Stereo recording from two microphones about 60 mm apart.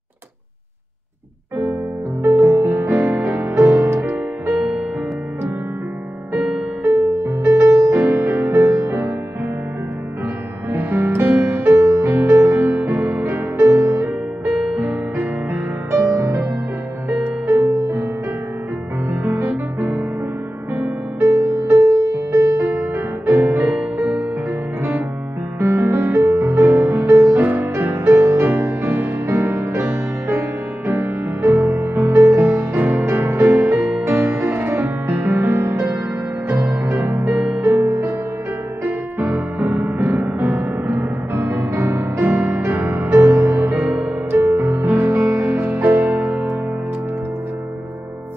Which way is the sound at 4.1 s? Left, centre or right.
Right.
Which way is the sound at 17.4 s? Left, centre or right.
Right.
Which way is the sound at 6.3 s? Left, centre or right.
Centre.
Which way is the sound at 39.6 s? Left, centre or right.
Right.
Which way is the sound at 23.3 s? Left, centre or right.
Right.